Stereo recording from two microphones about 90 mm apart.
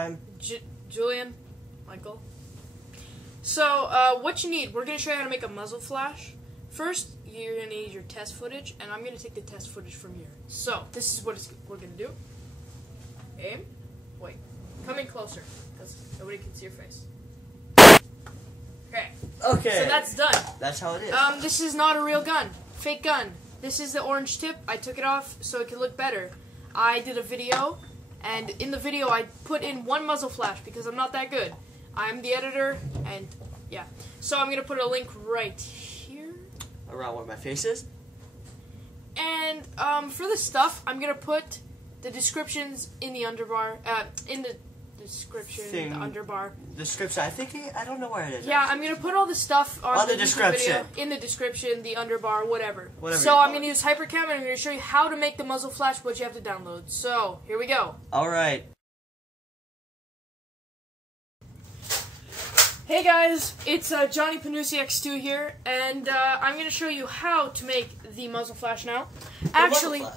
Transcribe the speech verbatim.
J Julian, Michael. So, uh, what you need, we're going to show you how to make a muzzle flash. First, you're going to need your test footage, and I'm going to take the test footage from here. So, this is what it's, we're going to do. Aim. Wait. Come in closer, because nobody can see your face. Okay. Okay. So that's done. That's how it is. Um, this is not a real gun. Fake gun. This is the orange tip. I took it off so it could look better. I did a video, and in the video I put in one muzzle flash because I'm not that good. I'm the editor, and yeah. So I'm going to put a link right here. Around where my face is? And um, for the stuff, I'm going to put the descriptions in the underbar, uh, in the description, Thing. the underbar. Description, I think, he, I don't know where it is. Yeah, actually. I'm going to put all the stuff on, on the, the description. Video, in the description, the underbar, whatever. whatever so I'm going to use HyperCam, and I'm going to show you how to make the muzzle flash, what you have to download. So, here we go. Alright. Hey guys, it's uh, Johnny Panucci X two here, and uh, I'm going to show you how to make the muzzle flash now. The Actually, flash.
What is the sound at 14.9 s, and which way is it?
Speech, 20° right (ahead or behind).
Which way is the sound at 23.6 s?
10° right (ahead or behind).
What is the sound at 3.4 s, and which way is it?
A woman's voice, 15° right (ahead or behind).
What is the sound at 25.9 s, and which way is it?
Speech, 15° right (ahead or behind).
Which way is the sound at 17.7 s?
Centre (ahead or behind).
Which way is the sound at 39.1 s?
10° right (ahead or behind).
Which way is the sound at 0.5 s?
15° right (ahead or behind).